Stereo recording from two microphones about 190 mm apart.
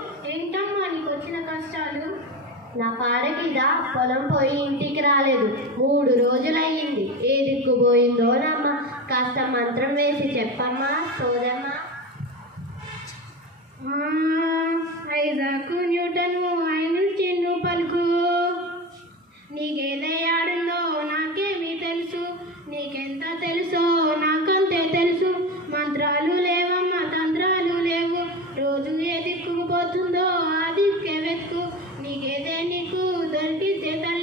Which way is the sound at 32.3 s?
55° right (ahead or behind).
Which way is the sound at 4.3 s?
70° right (ahead or behind).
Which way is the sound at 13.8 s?
50° right (ahead or behind).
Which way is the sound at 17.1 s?
55° right (ahead or behind).